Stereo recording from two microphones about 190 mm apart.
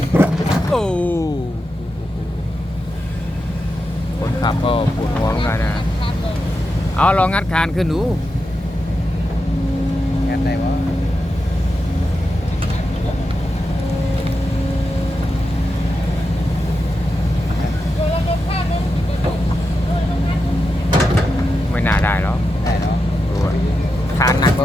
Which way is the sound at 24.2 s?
15° left (ahead or behind).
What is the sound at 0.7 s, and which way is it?
Speech, 5° left (ahead or behind).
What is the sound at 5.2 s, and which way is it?
Speech, 15° left (ahead or behind).